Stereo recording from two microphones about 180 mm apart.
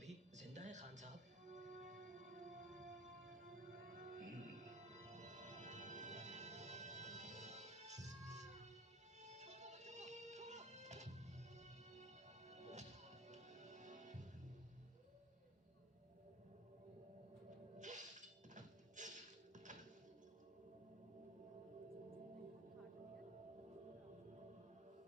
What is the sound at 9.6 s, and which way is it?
Music, 40° right (ahead or behind).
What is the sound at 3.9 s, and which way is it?
Music, 50° right (ahead or behind).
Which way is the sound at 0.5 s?
40° right (ahead or behind).